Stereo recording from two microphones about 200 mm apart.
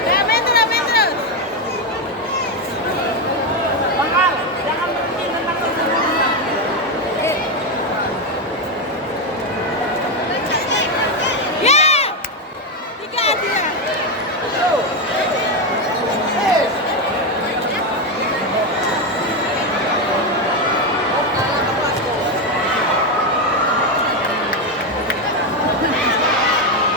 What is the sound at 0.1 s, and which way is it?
Chatter, 50° left (ahead or behind).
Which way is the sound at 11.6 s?
35° left (ahead or behind).